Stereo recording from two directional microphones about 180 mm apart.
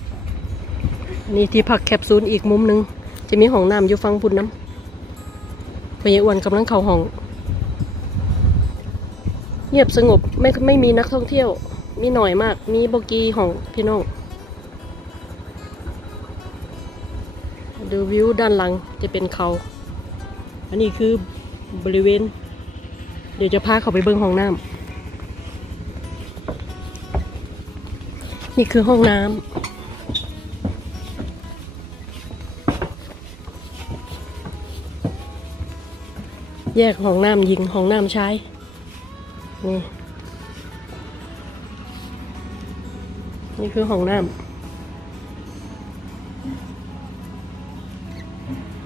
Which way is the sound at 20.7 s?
35° left (ahead or behind).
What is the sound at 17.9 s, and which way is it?
Speech, 20° left (ahead or behind).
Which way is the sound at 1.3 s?
15° left (ahead or behind).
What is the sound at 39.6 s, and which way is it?
Speech, 20° left (ahead or behind).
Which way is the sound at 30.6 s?
35° right (ahead or behind).